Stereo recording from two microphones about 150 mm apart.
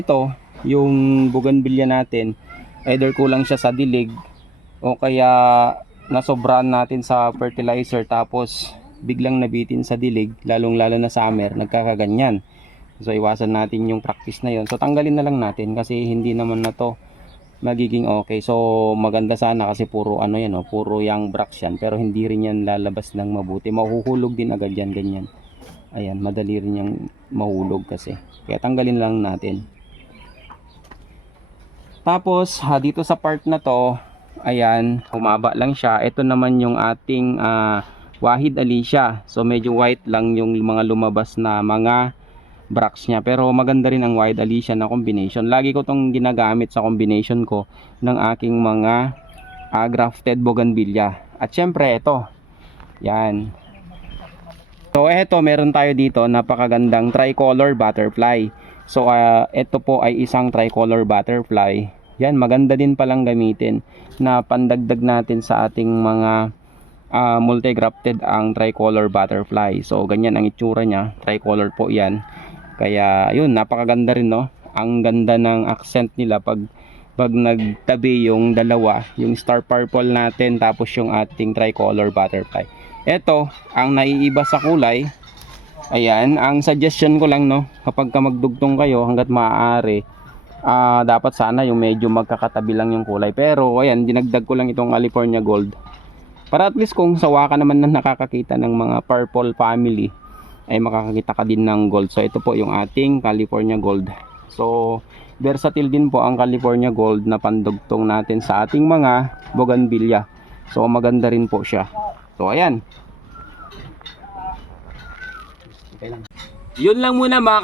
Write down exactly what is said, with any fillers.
Ito, yung bougainvillea natin, either kulang siya sa dilig o kaya nasobrahan natin sa fertilizer tapos biglang nabitin sa dilig, lalong lalo na summer, nagkakaganyan. So iwasan natin yung practice na yon. So tanggalin na lang natin kasi hindi naman na to magiging okay. So maganda sana kasi puro ano yan, oh, puro young bracts yan, pero hindi rin yan lalabas ng mabuti. Mahuhulog din agad yan, ganyan. Ayan, madali rin yung mahulog kasi. Kaya tanggalin lang natin. Tapos ha, dito sa part na to, ayan, humaba lang siya. Ito naman yung ating uh, Wahid Alicia. So medyo white lang yung mga lumabas na mga bracts niya, pero maganda rin ang Wahid Alicia na combination. Lagi ko tong ginagamit sa combination ko ng aking mga uh, grafted bougainvillea. At syempre ito, yan. So eto, meron tayo dito napakagandang tricolor butterfly. So uh, ito po ay isang tricolor butterfly. Yan, maganda din palang gamitin na pandagdag natin sa ating mga uh, multi-grafted ang tricolor butterfly. So ganyan ang itsura niya, tricolor po yan. Kaya yun, napakaganda rin, no? Ang ganda ng accent nila pag pag nagtabi yung dalawa, yung star purple natin tapos yung ating tricolor butterfly. Ito, ang naiiba sa kulay. Ayan, ang suggestion ko lang, no, kapag ka magdugtong kayo hanggat maaari, uh, dapat sana yung medyo magkakatabi lang yung kulay. Pero ayan, dinagdag ko lang itong California Gold para at least kung sawa ka naman na nakakakita ng mga purple family, ay makakakita ka din ng gold. So ito po yung ating California Gold. So versatile din po ang California Gold na pandugtong natin sa ating mga bougainvillea. So maganda rin po siya. So ayan. Yun lang muna mga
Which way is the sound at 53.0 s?
45° right (ahead or behind).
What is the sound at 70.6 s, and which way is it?
Speech, 50° right (ahead or behind).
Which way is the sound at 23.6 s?
55° right (ahead or behind).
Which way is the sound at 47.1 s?
35° right (ahead or behind).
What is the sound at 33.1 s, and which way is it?
Speech, 20° right (ahead or behind).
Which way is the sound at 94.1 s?
35° right (ahead or behind).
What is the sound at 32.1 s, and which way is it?
Speech, 40° right (ahead or behind).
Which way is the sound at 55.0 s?
55° right (ahead or behind).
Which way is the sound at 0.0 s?
45° right (ahead or behind).